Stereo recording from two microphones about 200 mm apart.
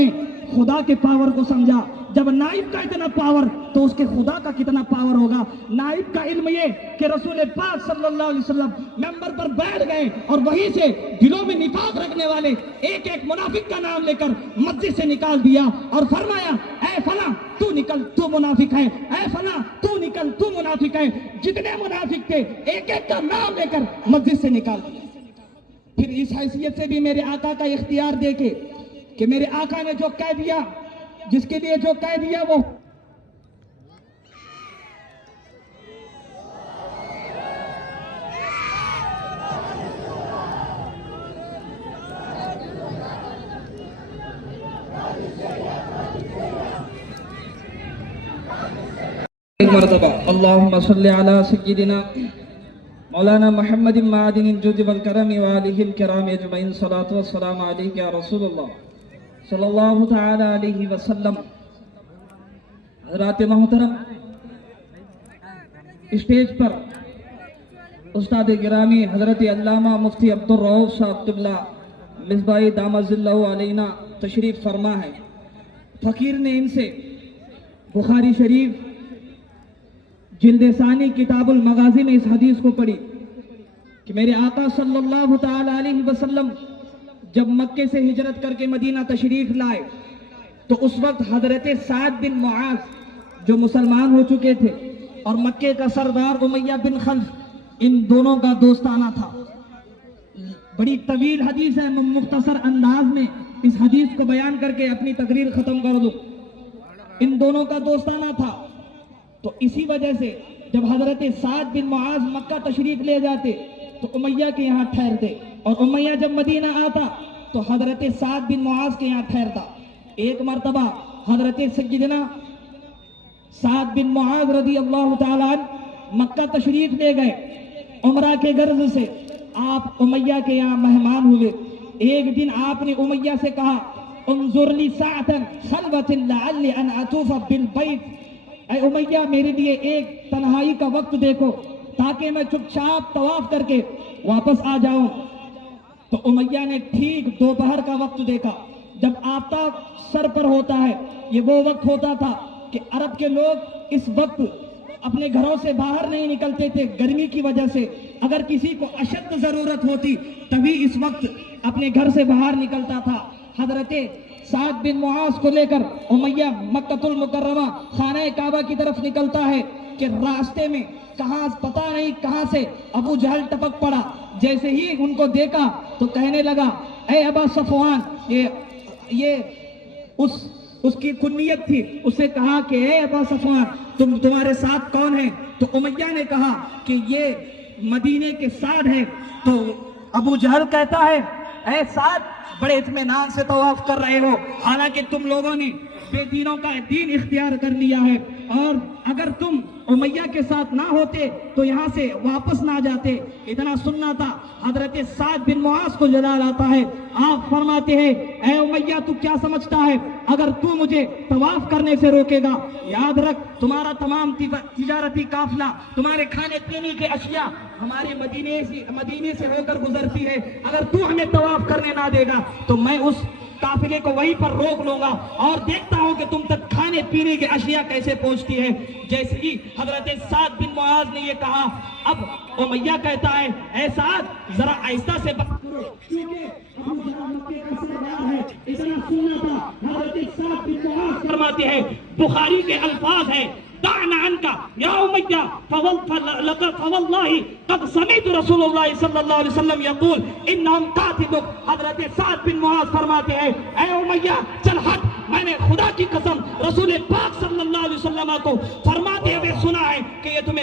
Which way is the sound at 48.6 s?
60° right (ahead or behind).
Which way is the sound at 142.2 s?
35° right (ahead or behind).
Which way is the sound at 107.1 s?
55° right (ahead or behind).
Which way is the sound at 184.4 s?
60° right (ahead or behind).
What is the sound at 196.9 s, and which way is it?
A man's voice, 50° right (ahead or behind).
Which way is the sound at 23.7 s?
45° right (ahead or behind).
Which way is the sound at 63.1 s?
60° right (ahead or behind).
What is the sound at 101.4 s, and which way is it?
A man's voice, 65° right (ahead or behind).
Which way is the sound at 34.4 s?
45° left (ahead or behind).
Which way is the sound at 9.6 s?
60° right (ahead or behind).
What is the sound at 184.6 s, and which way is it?
A man's voice, 35° right (ahead or behind).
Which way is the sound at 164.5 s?
30° right (ahead or behind).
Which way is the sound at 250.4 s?
30° right (ahead or behind).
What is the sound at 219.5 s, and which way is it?
A man's voice, 55° right (ahead or behind).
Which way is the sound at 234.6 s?
40° right (ahead or behind).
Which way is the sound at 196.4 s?
35° right (ahead or behind).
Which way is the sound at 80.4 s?
60° right (ahead or behind).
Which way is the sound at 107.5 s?
30° right (ahead or behind).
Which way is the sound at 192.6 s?
15° right (ahead or behind).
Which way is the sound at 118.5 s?
35° right (ahead or behind).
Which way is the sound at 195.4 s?
50° right (ahead or behind).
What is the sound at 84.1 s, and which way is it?
A man's voice, 60° right (ahead or behind).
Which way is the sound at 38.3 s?
50° left (ahead or behind).